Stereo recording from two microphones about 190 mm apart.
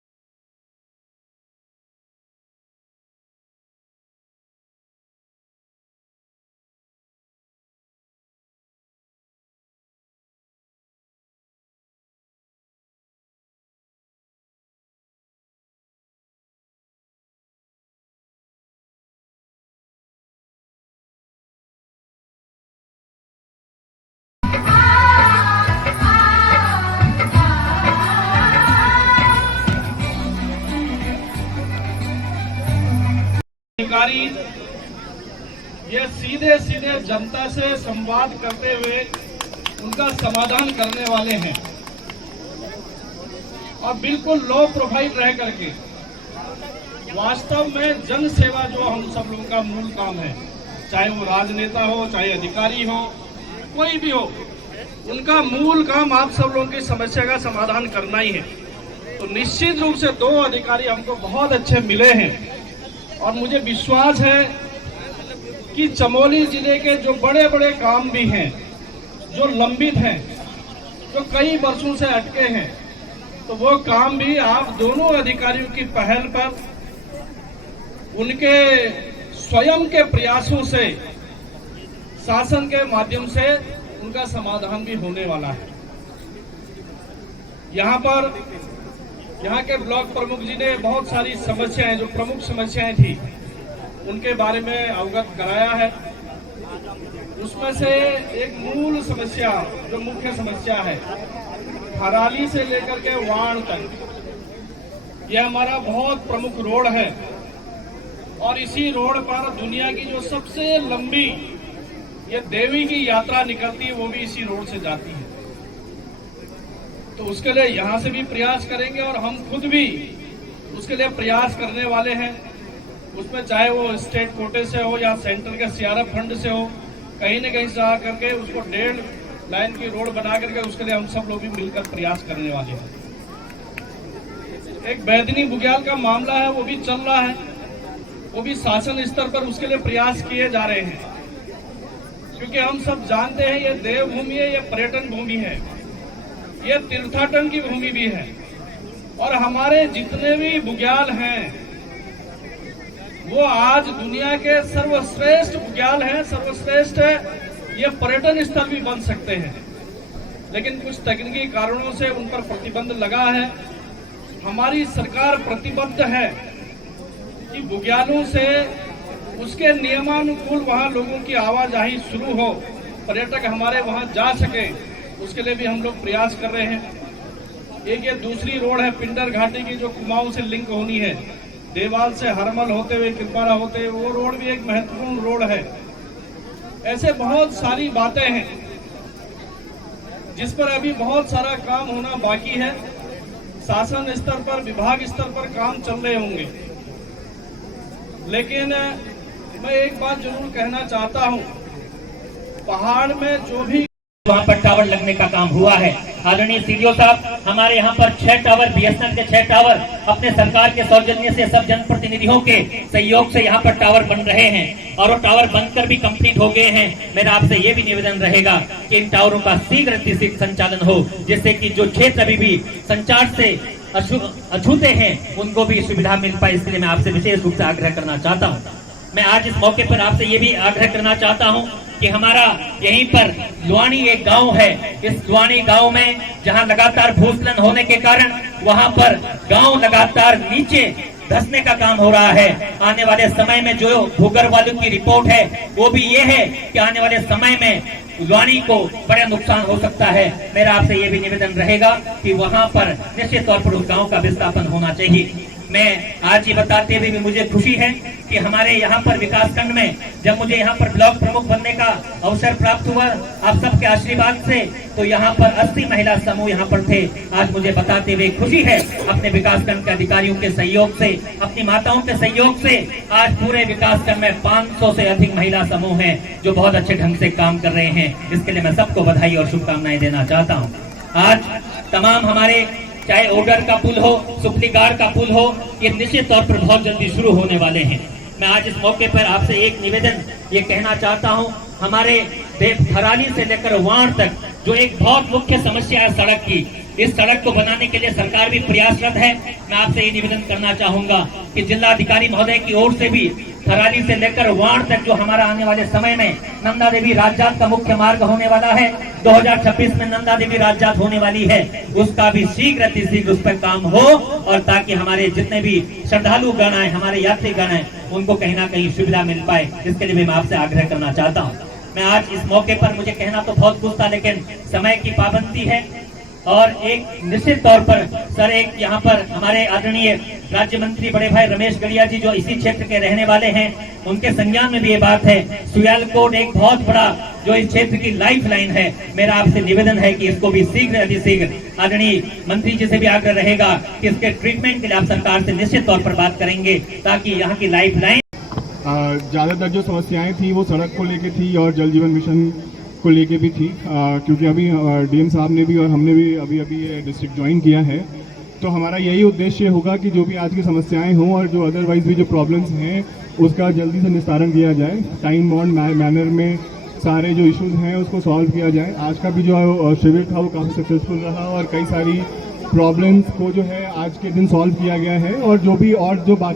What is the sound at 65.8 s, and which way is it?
A man's voice, 25° right (ahead or behind).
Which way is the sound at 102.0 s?
30° right (ahead or behind).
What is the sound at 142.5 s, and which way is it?
A man's voice, 55° right (ahead or behind).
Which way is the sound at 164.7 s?
55° right (ahead or behind).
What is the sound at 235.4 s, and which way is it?
A man's voice, 65° right (ahead or behind).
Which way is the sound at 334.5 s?
65° right (ahead or behind).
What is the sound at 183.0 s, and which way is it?
A man's voice, 55° right (ahead or behind).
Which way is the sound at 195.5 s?
45° right (ahead or behind).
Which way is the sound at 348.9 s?
15° right (ahead or behind).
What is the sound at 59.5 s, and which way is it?
A man's voice, 15° right (ahead or behind).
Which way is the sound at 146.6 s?
60° right (ahead or behind).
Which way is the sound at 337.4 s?
60° right (ahead or behind).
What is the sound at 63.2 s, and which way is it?
A man's voice, 40° right (ahead or behind).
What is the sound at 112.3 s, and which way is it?
A man's voice, 55° right (ahead or behind).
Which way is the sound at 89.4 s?
40° right (ahead or behind).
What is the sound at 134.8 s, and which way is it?
A man's voice, 55° right (ahead or behind).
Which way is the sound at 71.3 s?
35° right (ahead or behind).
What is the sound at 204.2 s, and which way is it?
A man's voice, 45° right (ahead or behind).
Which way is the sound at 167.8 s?
55° right (ahead or behind).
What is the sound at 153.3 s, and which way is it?
A man's voice, 60° right (ahead or behind).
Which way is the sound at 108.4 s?
45° right (ahead or behind).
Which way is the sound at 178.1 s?
55° right (ahead or behind).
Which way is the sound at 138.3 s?
55° right (ahead or behind).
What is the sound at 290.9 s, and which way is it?
A man's voice, 20° right (ahead or behind).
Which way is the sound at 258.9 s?
65° right (ahead or behind).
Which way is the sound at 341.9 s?
60° right (ahead or behind).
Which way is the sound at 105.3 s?
45° right (ahead or behind).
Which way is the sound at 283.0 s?
60° right (ahead or behind).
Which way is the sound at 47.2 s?
35° right (ahead or behind).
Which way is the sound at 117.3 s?
60° right (ahead or behind).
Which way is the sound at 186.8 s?
50° right (ahead or behind).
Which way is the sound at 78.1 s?
60° right (ahead or behind).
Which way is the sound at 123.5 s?
55° right (ahead or behind).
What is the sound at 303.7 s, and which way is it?
A man's voice, 45° right (ahead or behind).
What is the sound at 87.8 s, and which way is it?
A man's voice, 60° right (ahead or behind).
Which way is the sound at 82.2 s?
60° right (ahead or behind).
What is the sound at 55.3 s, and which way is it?
A man's voice, 20° right (ahead or behind).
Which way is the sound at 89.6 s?
60° right (ahead or behind).